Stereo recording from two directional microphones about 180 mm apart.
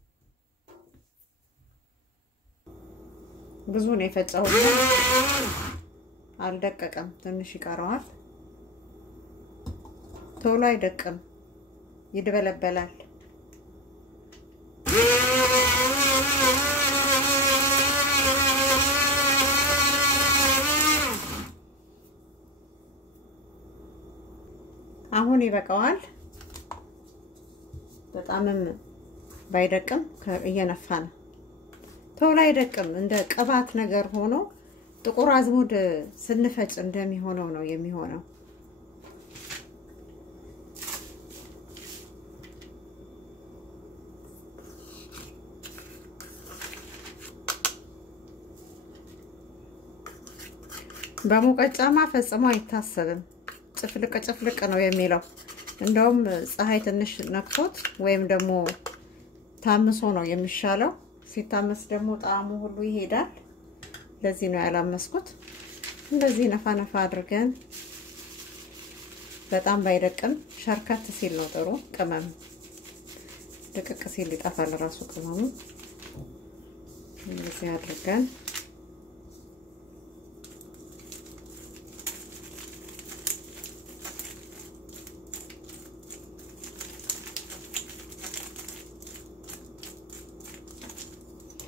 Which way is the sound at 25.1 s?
40° left (ahead or behind).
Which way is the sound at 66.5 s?
55° left (ahead or behind).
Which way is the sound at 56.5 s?
55° left (ahead or behind).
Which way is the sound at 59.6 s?
55° left (ahead or behind).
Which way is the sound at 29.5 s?
45° left (ahead or behind).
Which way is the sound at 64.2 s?
50° left (ahead or behind).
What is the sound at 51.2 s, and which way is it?
Speech, 55° left (ahead or behind).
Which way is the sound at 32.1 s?
55° left (ahead or behind).